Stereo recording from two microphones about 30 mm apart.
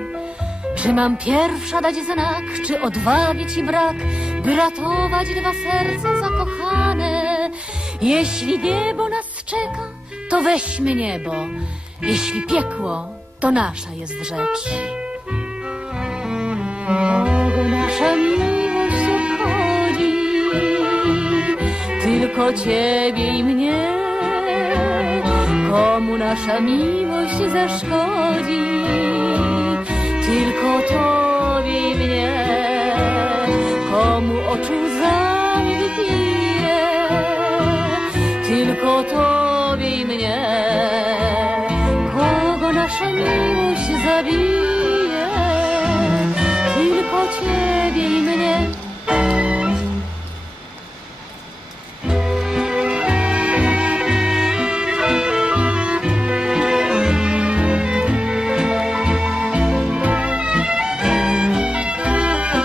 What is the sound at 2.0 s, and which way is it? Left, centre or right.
Music, right.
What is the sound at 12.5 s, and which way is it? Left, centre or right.
A woman's voice, right.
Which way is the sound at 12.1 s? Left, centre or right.
Right.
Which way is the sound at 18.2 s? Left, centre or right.
Right.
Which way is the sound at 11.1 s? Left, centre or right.
Right.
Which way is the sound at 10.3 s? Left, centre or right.
Right.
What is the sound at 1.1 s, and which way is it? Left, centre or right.
Music, right.